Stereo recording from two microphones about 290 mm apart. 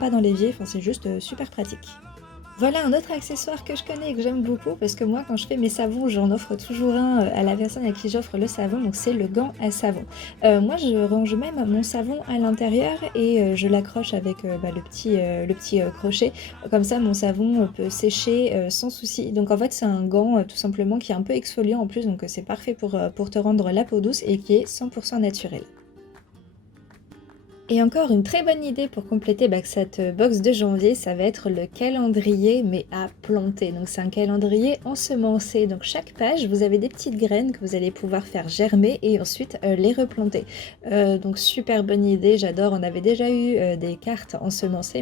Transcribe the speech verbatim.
pas dans l'évier, enfin c'est juste euh, super pratique. Voilà un autre accessoire que je connais et que j'aime beaucoup parce que moi quand je fais mes savons j'en offre toujours un à la personne à qui j'offre le savon, donc c'est le gant à savon. Euh, moi je range même mon savon à l'intérieur et euh, je l'accroche avec euh, bah, le petit, euh, le petit euh, crochet, comme ça mon savon peut sécher euh, sans souci. Donc en fait c'est un gant euh, tout simplement qui est un peu exfoliant en plus, donc euh, c'est parfait pour, euh, pour te rendre la peau douce et qui est cent pour cent naturel. Et encore une très bonne idée pour compléter bah, cette box de janvier, ça va être le calendrier mais à planter. Donc c'est un calendrier ensemencé, donc chaque page vous avez des petites graines que vous allez pouvoir faire germer et ensuite euh, les replanter. Euh, donc super bonne idée, j'adore, on avait déjà eu euh, des cartes ensemencées.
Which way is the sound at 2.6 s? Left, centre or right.
Left.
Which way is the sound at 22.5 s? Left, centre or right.
Centre.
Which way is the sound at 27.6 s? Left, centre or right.
Centre.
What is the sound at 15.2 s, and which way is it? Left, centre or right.
A woman's voice, centre.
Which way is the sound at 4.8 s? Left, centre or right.
Centre.